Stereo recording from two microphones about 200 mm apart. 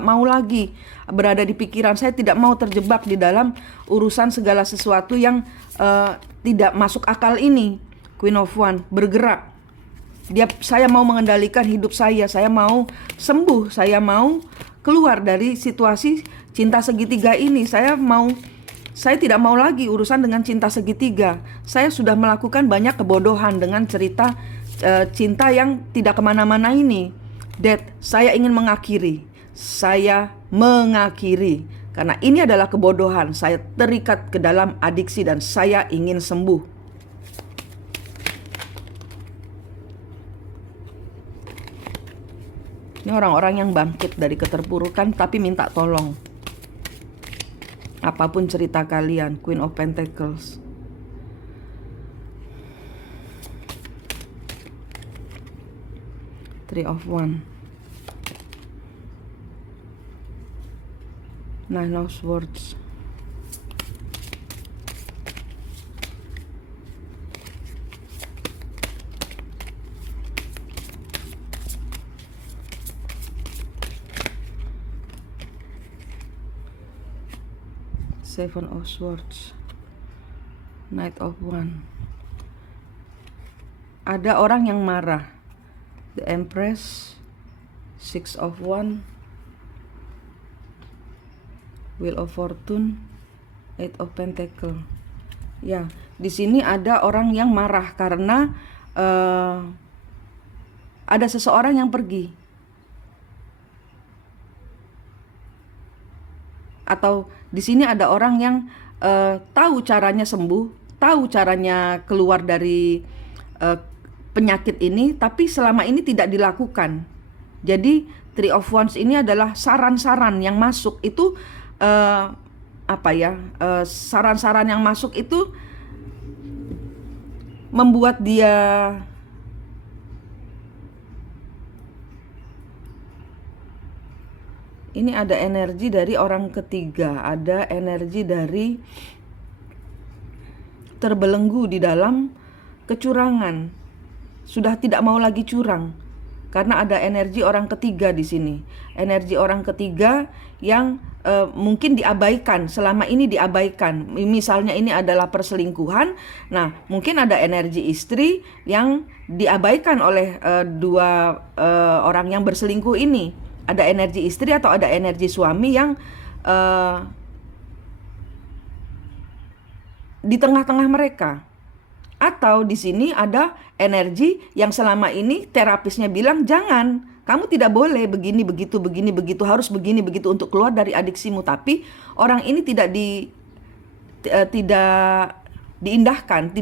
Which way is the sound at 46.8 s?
45° right (ahead or behind).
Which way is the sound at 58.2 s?
35° right (ahead or behind).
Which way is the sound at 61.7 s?
45° right (ahead or behind).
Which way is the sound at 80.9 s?
45° right (ahead or behind).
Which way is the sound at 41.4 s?
45° right (ahead or behind).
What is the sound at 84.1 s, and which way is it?
A woman's voice, 45° right (ahead or behind).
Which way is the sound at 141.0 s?
35° right (ahead or behind).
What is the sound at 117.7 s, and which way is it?
Speech, 40° right (ahead or behind).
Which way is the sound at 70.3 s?
55° right (ahead or behind).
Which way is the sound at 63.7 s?
40° right (ahead or behind).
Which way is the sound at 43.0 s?
40° right (ahead or behind).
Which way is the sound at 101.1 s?
40° right (ahead or behind).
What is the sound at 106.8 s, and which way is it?
A woman's voice, 40° right (ahead or behind).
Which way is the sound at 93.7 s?
35° right (ahead or behind).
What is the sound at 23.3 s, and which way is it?
A woman's voice, 40° right (ahead or behind).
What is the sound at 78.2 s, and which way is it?
Speech, 45° right (ahead or behind).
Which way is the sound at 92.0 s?
35° right (ahead or behind).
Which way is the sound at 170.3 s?
35° right (ahead or behind).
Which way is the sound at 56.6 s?
45° right (ahead or behind).